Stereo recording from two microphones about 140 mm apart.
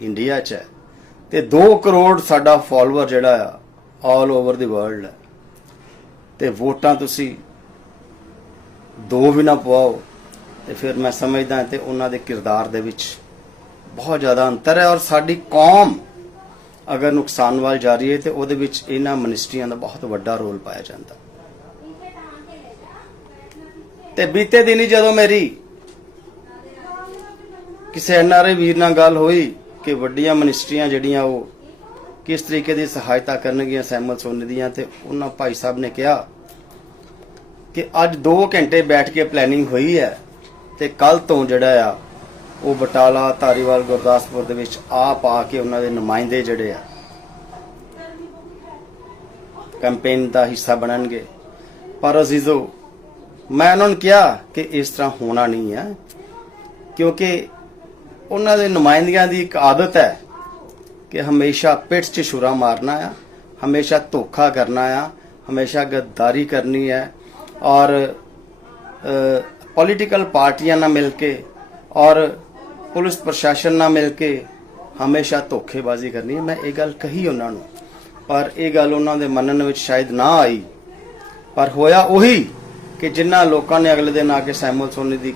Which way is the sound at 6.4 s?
20° right (ahead or behind).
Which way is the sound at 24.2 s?
20° right (ahead or behind).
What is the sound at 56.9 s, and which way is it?
A man's voice, 25° right (ahead or behind).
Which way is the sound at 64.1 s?
20° right (ahead or behind).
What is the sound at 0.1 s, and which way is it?
Speech, 20° right (ahead or behind).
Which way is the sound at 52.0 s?
20° right (ahead or behind).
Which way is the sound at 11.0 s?
20° right (ahead or behind).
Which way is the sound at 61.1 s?
20° right (ahead or behind).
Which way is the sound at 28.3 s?
20° right (ahead or behind).